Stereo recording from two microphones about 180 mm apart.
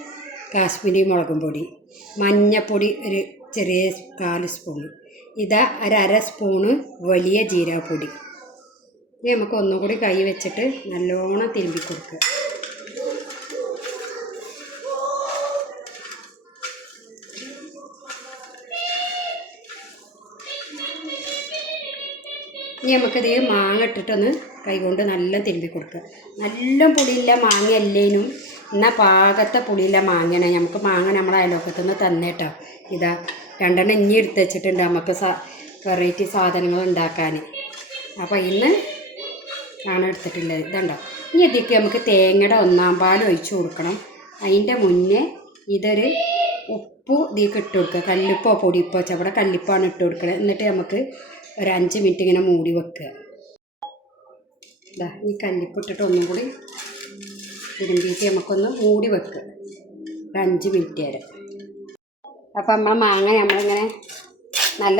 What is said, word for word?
കാശ്മീരി മുളകും പൊടി, മഞ്ഞൾപ്പൊടി ഒരു ചെറിയ കാല് സ്പൂണ്, ഇതാ ഒരു അര സ്പൂണ് വലിയ ജീരകപ്പൊടി. ഇനി നമുക്ക് ഒന്നും കൂടി കൈ വെച്ചിട്ട് നല്ലോണം തിരുമ്പി കൊടുക്കുക. ഇനി നമുക്കത് മാങ്ങ ഇട്ടിട്ടൊന്ന് കൈകൊണ്ട് നല്ല തിരുമ്പി കൊടുക്കുക. നല്ല പുളിയില്ല മാങ്ങ അല്ലേനും, എന്നാൽ പാകത്തെ പുളിയില്ല മാങ്ങയാണ്. നമുക്ക് മാങ്ങ നമ്മളെ അയൽവക്കത്തുനിന്ന് തന്നേട്ടോ. ഇതാ രണ്ടെണ്ണം ഇനി എടുത്ത് വെച്ചിട്ടുണ്ട് നമുക്ക് സാ വെറൈറ്റി സാധനങ്ങൾ ഉണ്ടാക്കാൻ. അപ്പോൾ ഇന്ന് ആണ് എടുത്തിട്ടുള്ളത്. ഇതുണ്ടോ. ഇനി ഇതിലേക്ക് നമുക്ക് തേങ്ങയുടെ ഒന്നാം പാൽ ഒഴിച്ച് കൊടുക്കണം. അതിൻ്റെ മുന്നേ ഇതൊരു ഉപ്പ് ഇതിലേക്ക് ഇട്ട് കൊടുക്കുക. കല്ലുപ്പോ പൊടിപ്പോ വെച്ചാൽ ഇവിടെ കല്ലുപ്പാണ് ഇട്ട് കൊടുക്കുന്നത്. എന്നിട്ട് നമുക്ക് ഒരു അഞ്ച് മിനിറ്റ് ഇങ്ങനെ മൂടി വെക്കുക. ഇതാ ഈ കല്ലിപ്പിട്ടിട്ട് ഒന്നും കൂടി തിരുമ്പിയിട്ട് നമുക്കൊന്ന് മൂടി വെക്കുക ഒരു അഞ്ച് മിനിറ്റ് വരെ. അപ്പോൾ നമ്മളെ മാങ്ങ നമ്മളിങ്ങനെ നല്ല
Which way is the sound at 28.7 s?
60° left (ahead or behind).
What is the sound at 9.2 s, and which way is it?
Speech, 50° left (ahead or behind).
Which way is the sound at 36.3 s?
40° left (ahead or behind).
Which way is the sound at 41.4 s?
55° left (ahead or behind).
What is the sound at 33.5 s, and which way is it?
A woman's voice, 55° left (ahead or behind).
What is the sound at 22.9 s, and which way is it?
A woman's voice, 45° left (ahead or behind).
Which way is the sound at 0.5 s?
40° left (ahead or behind).